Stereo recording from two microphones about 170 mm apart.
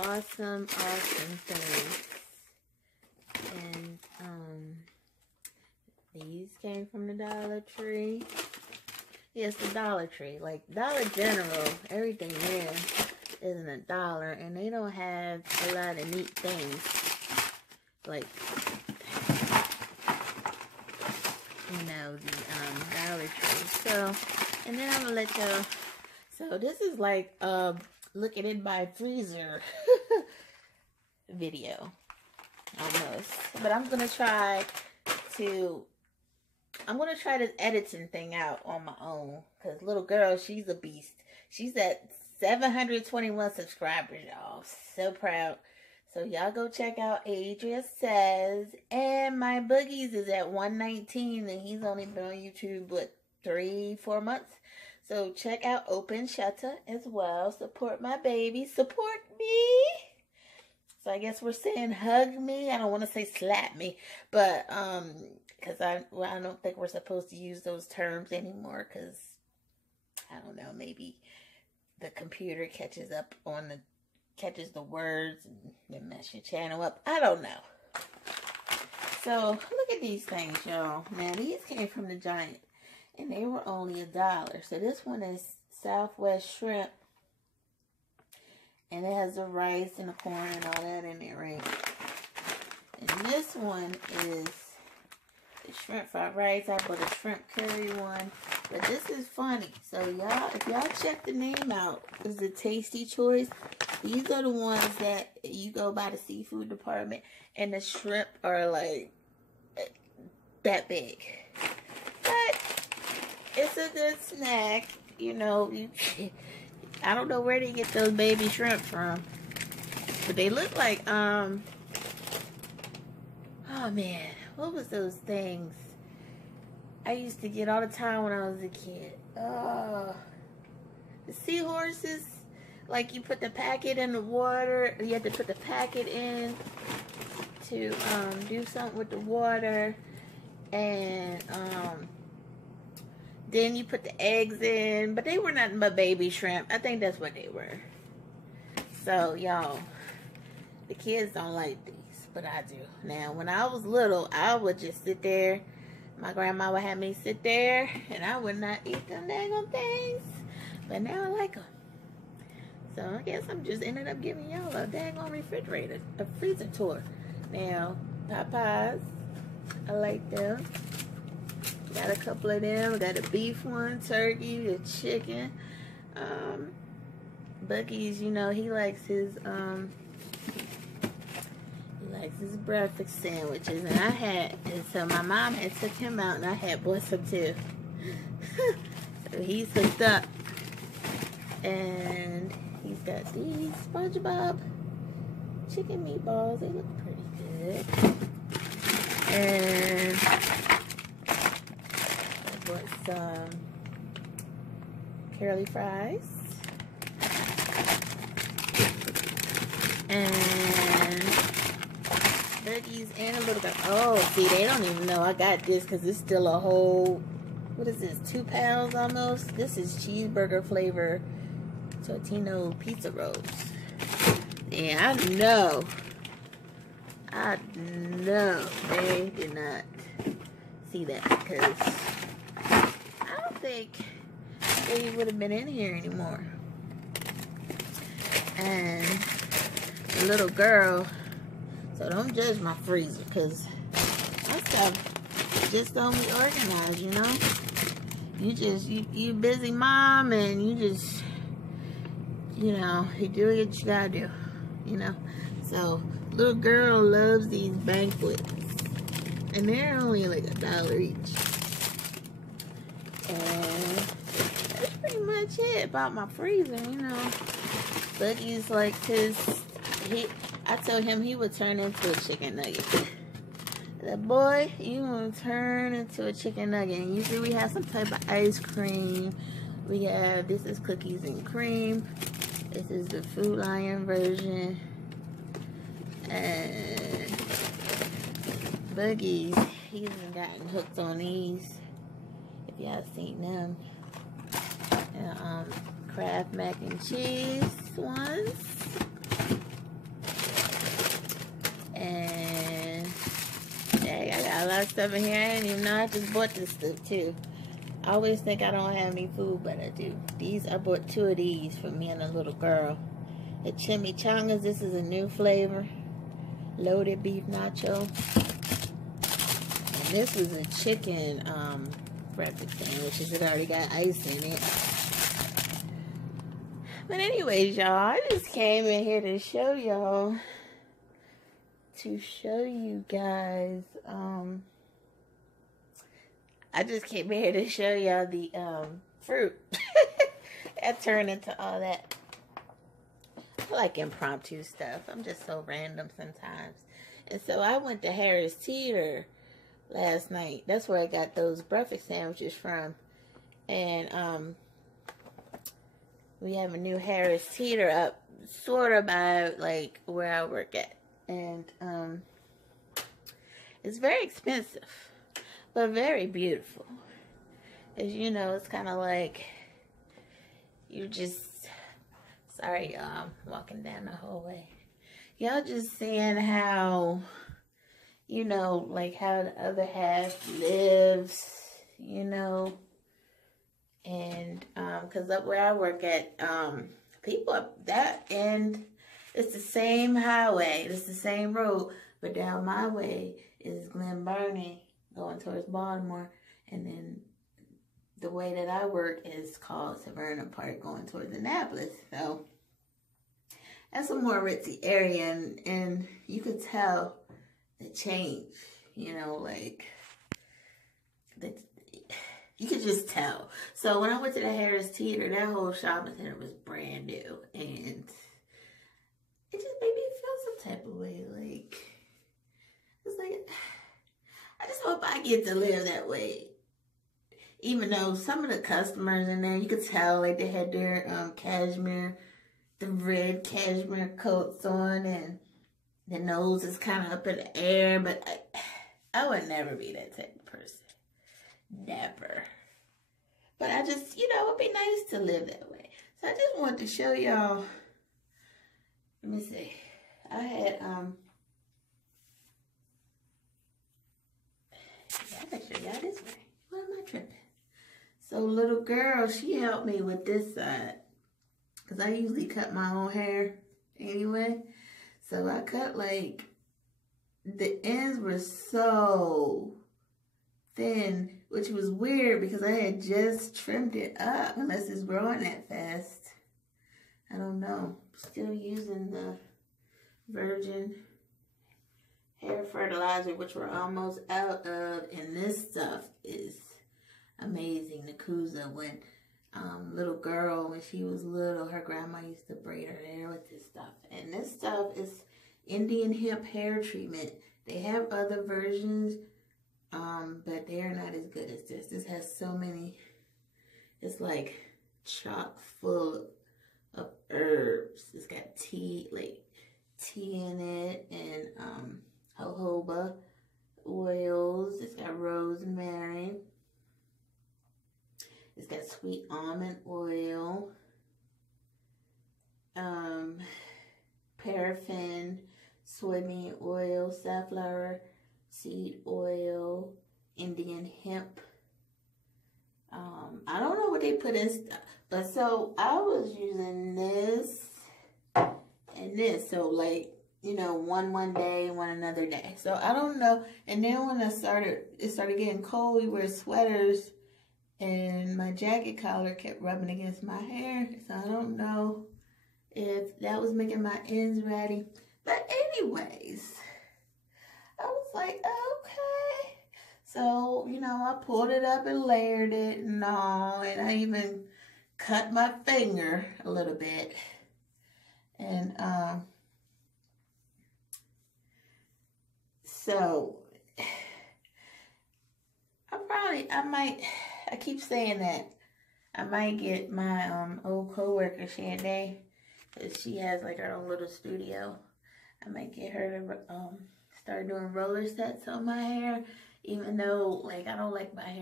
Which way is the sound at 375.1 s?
Centre (ahead or behind).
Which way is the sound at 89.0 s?
30° right (ahead or behind).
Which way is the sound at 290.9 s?
40° right (ahead or behind).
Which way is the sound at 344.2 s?
Centre (ahead or behind).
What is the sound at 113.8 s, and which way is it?
Speech, 25° right (ahead or behind).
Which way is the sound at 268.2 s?
5° left (ahead or behind).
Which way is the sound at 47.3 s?
Centre (ahead or behind).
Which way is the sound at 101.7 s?
30° right (ahead or behind).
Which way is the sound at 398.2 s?
Centre (ahead or behind).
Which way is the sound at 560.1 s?
15° left (ahead or behind).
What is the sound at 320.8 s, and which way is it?
Speech, 30° right (ahead or behind).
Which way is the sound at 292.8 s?
35° right (ahead or behind).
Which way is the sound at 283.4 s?
5° left (ahead or behind).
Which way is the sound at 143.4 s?
10° left (ahead or behind).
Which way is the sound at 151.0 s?
15° right (ahead or behind).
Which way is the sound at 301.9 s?
5° left (ahead or behind).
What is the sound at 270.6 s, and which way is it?
Speech, 35° right (ahead or behind).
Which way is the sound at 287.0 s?
55° left (ahead or behind).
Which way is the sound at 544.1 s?
40° left (ahead or behind).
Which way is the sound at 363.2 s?
10° left (ahead or behind).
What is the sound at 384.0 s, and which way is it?
Speech, 5° left (ahead or behind).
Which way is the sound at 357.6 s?
Centre (ahead or behind).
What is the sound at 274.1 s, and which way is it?
Speech, 5° left (ahead or behind).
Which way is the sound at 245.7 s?
40° right (ahead or behind).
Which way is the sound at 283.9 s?
Centre (ahead or behind).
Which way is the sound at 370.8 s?
Centre (ahead or behind).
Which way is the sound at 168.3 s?
20° right (ahead or behind).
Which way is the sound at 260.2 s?
65° right (ahead or behind).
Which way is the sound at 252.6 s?
5° right (ahead or behind).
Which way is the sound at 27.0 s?
25° right (ahead or behind).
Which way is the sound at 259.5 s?
60° right (ahead or behind).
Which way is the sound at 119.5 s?
55° left (ahead or behind).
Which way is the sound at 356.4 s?
25° right (ahead or behind).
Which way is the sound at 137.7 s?
20° left (ahead or behind).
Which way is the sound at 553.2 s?
35° left (ahead or behind).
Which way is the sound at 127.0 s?
10° left (ahead or behind).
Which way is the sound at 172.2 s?
10° right (ahead or behind).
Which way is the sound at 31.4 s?
10° right (ahead or behind).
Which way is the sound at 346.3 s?
10° right (ahead or behind).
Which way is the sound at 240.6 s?
5° right (ahead or behind).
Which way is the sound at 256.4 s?
65° right (ahead or behind).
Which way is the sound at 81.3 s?
20° right (ahead or behind).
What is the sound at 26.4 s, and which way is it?
Speech, 25° right (ahead or behind).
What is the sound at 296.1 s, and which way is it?
Speech, 5° left (ahead or behind).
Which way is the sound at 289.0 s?
Centre (ahead or behind).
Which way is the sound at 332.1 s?
30° left (ahead or behind).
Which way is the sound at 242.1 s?
20° right (ahead or behind).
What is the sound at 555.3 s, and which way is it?
A child's voice, 15° left (ahead or behind).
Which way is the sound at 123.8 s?
5° left (ahead or behind).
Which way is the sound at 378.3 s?
15° left (ahead or behind).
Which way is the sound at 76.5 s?
5° right (ahead or behind).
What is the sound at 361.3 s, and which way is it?
Speech, 15° left (ahead or behind).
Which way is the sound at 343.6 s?
20° right (ahead or behind).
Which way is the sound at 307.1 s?
35° right (ahead or behind).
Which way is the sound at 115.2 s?
Centre (ahead or behind).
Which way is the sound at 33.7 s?
5° right (ahead or behind).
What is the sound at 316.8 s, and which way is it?
Speech, 40° right (ahead or behind).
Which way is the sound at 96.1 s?
20° right (ahead or behind).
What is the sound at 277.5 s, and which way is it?
A woman's voice, 15° right (ahead or behind).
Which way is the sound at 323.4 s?
30° right (ahead or behind).